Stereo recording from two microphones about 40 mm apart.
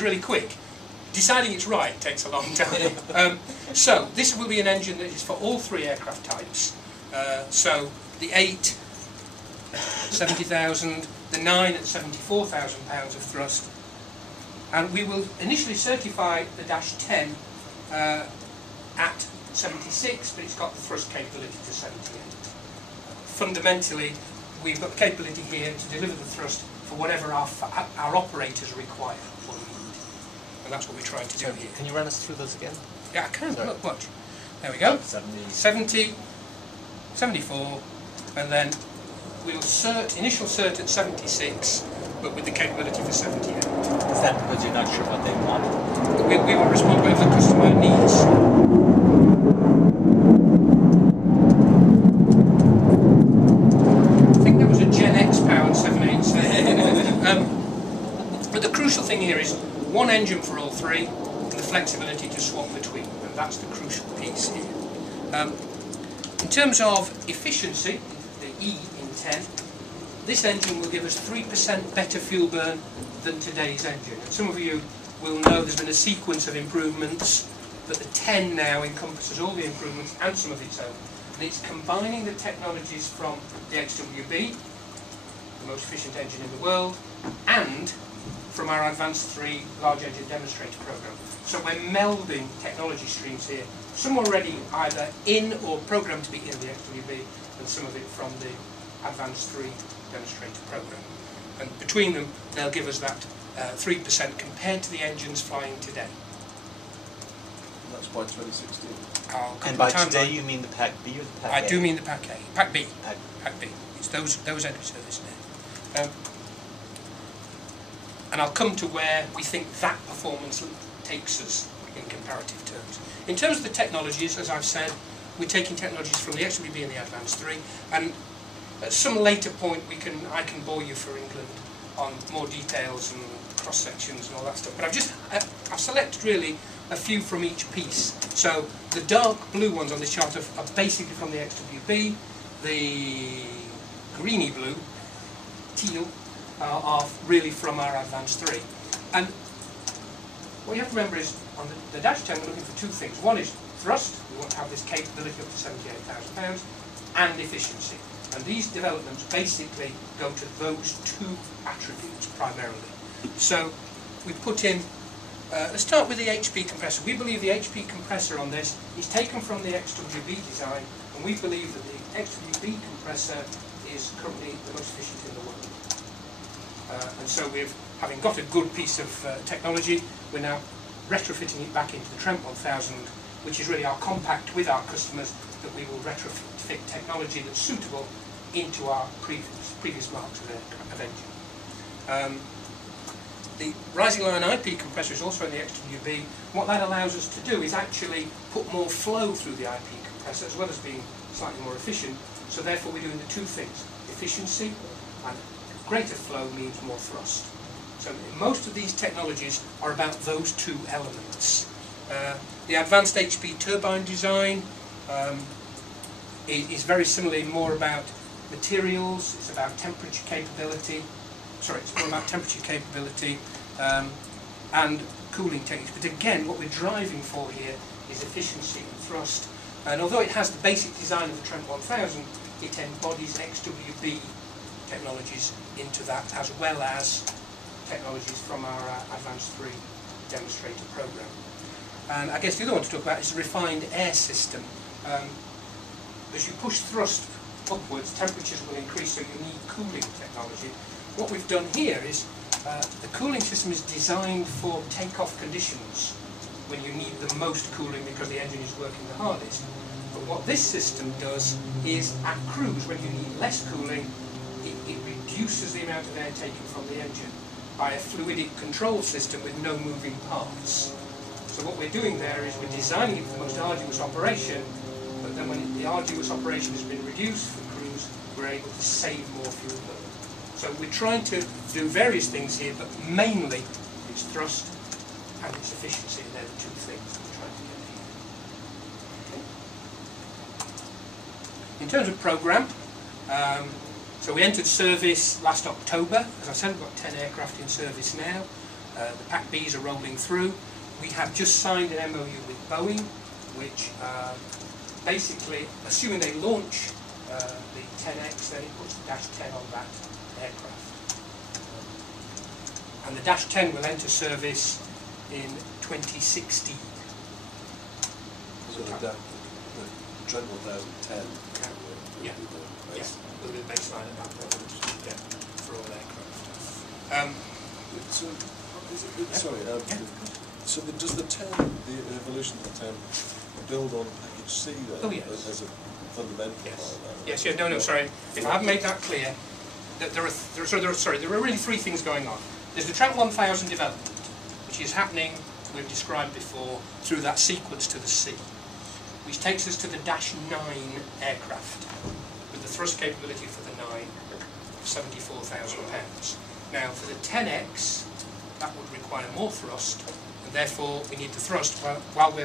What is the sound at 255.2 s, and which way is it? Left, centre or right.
Speech, left.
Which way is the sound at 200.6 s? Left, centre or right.
Left.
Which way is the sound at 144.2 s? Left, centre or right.
Left.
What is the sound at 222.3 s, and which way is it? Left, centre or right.
Speech, left.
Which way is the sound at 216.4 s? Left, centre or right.
Left.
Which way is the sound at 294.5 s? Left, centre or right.
Left.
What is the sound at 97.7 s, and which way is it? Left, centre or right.
Speech, left.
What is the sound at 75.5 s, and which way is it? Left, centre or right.
Speech, left.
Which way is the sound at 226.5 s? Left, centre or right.
Left.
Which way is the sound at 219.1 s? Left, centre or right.
Left.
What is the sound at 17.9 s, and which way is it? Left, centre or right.
Speech, left.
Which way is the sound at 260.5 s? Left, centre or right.
Left.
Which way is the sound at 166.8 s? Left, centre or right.
Left.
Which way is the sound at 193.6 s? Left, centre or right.
Left.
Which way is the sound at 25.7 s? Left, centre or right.
Left.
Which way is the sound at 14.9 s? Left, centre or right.
Left.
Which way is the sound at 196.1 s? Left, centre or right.
Left.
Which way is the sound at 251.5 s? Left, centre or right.
Left.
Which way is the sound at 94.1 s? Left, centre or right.
Left.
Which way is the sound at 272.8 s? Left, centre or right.
Left.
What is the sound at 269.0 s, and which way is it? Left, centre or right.
Speech, left.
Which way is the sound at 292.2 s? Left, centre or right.
Left.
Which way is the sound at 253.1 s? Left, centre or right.
Left.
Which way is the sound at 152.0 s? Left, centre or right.
Left.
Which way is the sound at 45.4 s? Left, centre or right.
Left.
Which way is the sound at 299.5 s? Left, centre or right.
Left.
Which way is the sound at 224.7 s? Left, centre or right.
Left.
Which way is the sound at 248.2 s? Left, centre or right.
Left.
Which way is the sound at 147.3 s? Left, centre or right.
Left.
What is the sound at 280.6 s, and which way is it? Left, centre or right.
Speech, left.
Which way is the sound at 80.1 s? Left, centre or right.
Left.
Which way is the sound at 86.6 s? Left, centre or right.
Left.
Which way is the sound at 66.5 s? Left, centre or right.
Centre.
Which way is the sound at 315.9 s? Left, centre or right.
Left.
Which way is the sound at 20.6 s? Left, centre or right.
Left.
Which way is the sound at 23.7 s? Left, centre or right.
Left.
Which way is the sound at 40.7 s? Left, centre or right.
Centre.